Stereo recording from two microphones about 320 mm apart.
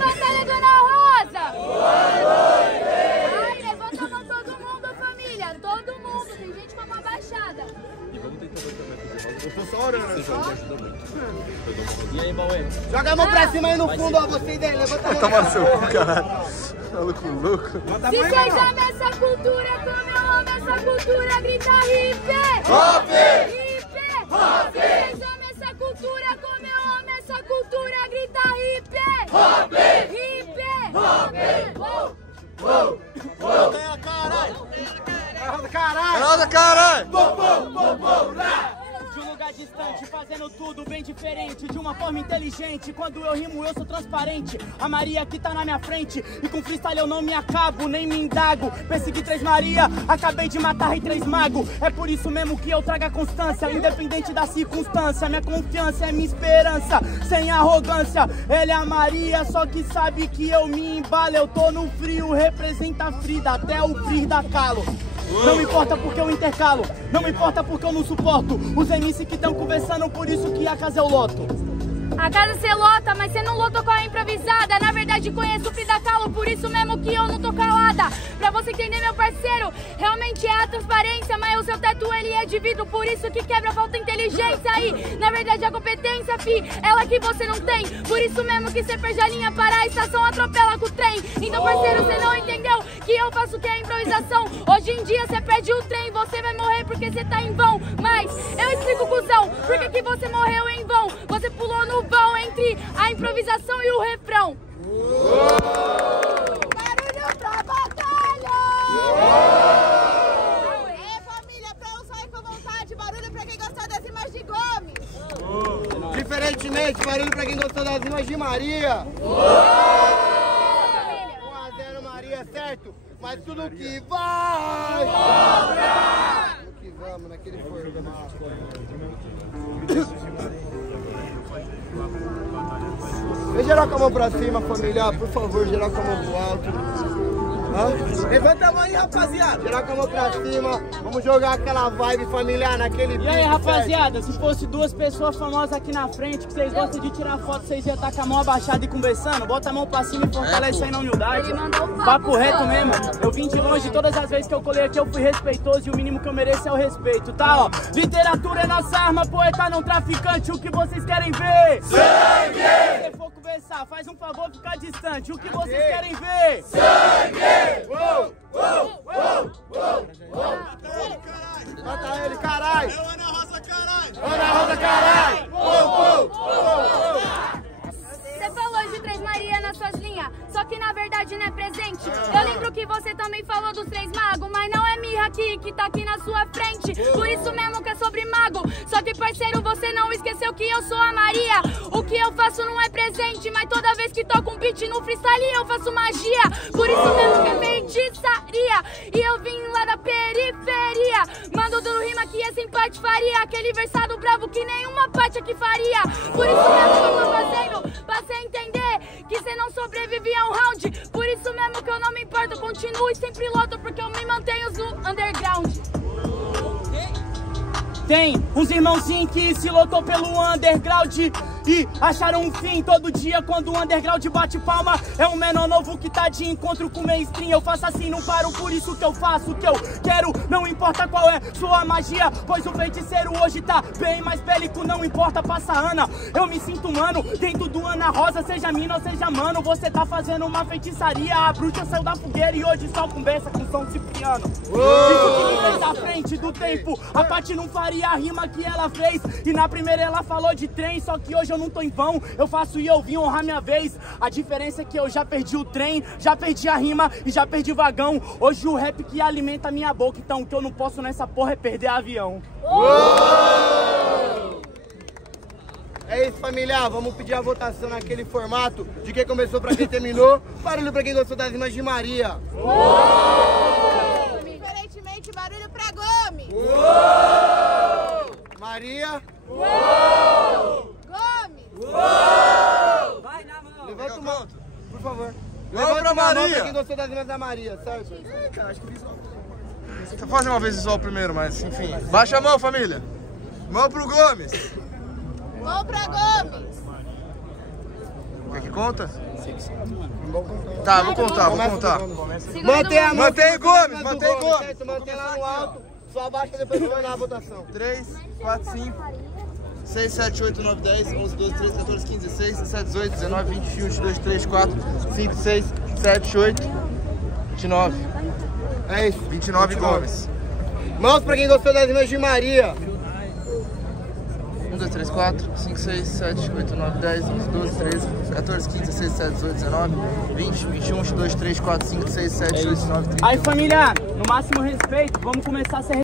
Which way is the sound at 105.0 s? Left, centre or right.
Left.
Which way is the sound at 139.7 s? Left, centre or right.
Centre.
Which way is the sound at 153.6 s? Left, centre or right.
Centre.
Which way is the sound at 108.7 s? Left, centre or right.
Centre.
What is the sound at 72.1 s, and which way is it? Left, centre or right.
Speech, centre.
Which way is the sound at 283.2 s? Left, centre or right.
Centre.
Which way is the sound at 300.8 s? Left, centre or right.
Centre.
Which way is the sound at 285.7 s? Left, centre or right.
Centre.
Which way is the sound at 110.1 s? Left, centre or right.
Left.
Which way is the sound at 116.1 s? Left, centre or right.
Centre.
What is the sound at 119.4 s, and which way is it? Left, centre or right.
Speech, left.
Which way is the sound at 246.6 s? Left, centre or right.
Centre.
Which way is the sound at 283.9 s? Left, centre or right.
Centre.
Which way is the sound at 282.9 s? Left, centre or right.
Right.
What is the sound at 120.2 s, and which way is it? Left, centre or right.
Crowd, left.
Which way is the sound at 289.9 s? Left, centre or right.
Centre.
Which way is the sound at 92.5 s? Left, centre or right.
Centre.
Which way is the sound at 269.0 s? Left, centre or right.
Centre.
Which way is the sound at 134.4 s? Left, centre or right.
Centre.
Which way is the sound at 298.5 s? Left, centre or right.
Centre.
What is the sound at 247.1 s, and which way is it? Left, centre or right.
Speech, centre.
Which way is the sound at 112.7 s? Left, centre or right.
Centre.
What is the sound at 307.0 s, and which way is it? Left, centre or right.
Speech, centre.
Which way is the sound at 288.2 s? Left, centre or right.
Left.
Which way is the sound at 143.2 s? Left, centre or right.
Centre.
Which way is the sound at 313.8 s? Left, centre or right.
Centre.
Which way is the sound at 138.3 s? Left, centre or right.
Left.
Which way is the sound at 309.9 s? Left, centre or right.
Centre.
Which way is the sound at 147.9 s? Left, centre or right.
Centre.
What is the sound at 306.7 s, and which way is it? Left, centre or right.
Speech, centre.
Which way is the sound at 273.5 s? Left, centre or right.
Left.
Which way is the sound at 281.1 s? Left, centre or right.
Centre.